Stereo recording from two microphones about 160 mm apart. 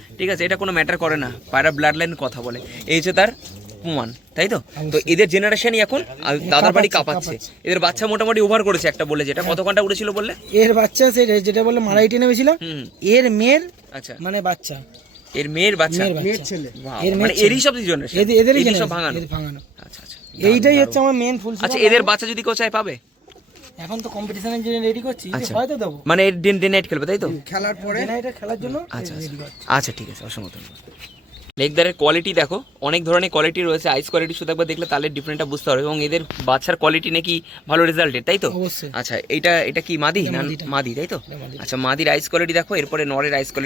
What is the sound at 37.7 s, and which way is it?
Speech, 5° right (ahead or behind).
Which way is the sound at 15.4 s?
Centre (ahead or behind).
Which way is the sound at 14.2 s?
55° right (ahead or behind).